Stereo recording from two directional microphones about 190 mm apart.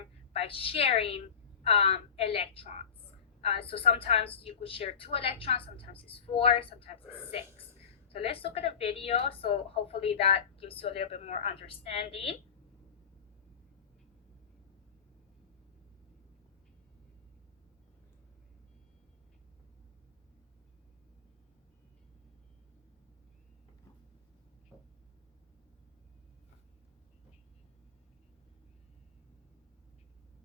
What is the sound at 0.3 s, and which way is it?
A woman's voice, 30° left (ahead or behind).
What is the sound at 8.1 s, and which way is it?
A woman's voice, 30° left (ahead or behind).